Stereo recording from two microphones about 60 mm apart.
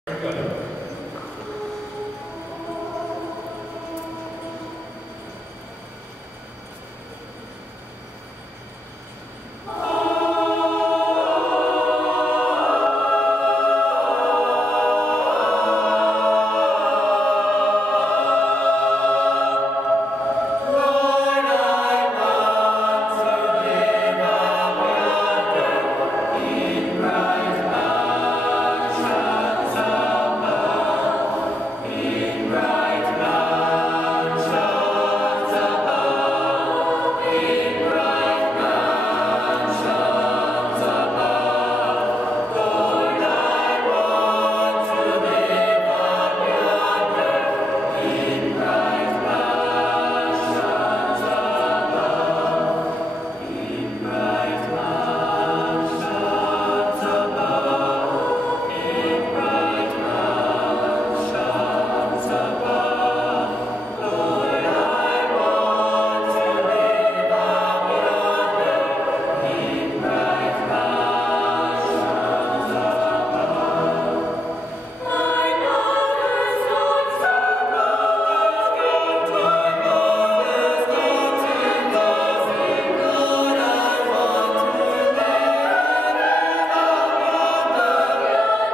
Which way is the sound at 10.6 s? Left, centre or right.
Centre.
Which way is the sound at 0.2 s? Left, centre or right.
Centre.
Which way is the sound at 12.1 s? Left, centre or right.
Left.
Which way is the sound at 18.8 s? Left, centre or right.
Centre.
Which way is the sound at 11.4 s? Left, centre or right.
Left.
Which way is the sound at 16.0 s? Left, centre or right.
Centre.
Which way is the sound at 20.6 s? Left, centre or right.
Left.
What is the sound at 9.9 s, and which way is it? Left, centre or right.
Choir, left.